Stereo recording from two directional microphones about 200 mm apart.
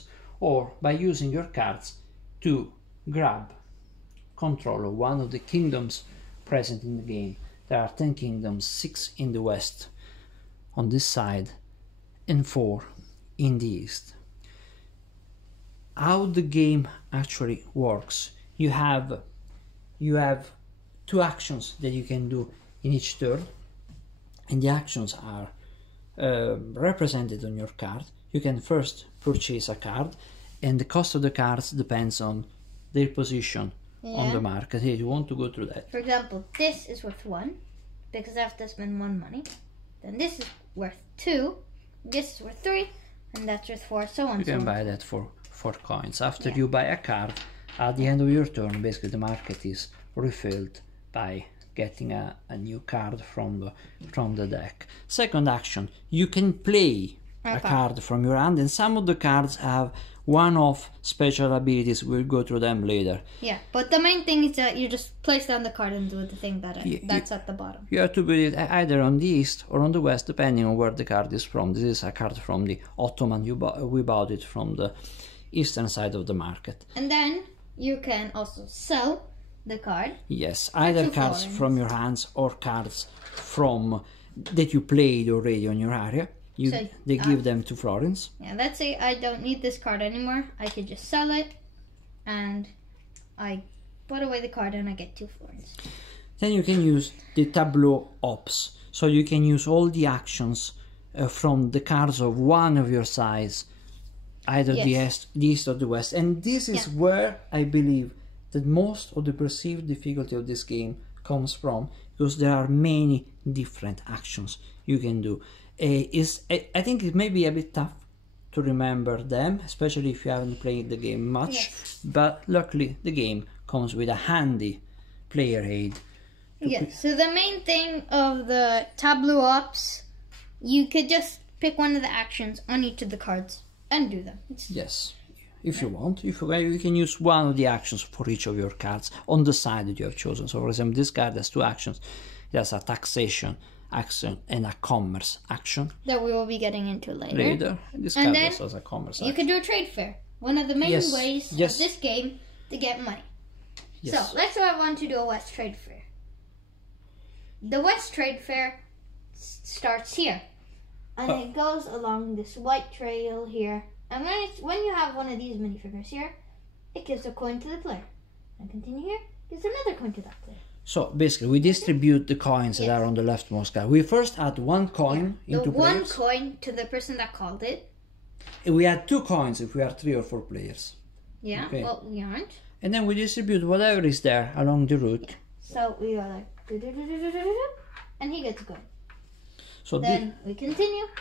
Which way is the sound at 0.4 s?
50° left (ahead or behind).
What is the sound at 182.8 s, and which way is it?
Speech, 35° left (ahead or behind).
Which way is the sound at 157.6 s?
50° right (ahead or behind).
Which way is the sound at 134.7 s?
25° left (ahead or behind).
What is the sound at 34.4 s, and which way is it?
Speech, 50° left (ahead or behind).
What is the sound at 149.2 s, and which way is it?
A woman's voice, 40° right (ahead or behind).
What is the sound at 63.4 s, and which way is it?
A woman's voice, 35° right (ahead or behind).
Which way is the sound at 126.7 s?
40° right (ahead or behind).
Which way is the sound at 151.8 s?
25° right (ahead or behind).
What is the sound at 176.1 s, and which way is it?
A woman's voice, 45° right (ahead or behind).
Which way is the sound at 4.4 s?
45° left (ahead or behind).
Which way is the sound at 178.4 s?
35° left (ahead or behind).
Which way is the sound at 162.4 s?
30° right (ahead or behind).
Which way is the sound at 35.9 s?
50° right (ahead or behind).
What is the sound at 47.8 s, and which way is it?
Speech, 55° left (ahead or behind).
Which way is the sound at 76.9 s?
30° right (ahead or behind).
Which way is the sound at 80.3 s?
35° left (ahead or behind).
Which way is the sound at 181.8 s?
45° right (ahead or behind).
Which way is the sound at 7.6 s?
50° left (ahead or behind).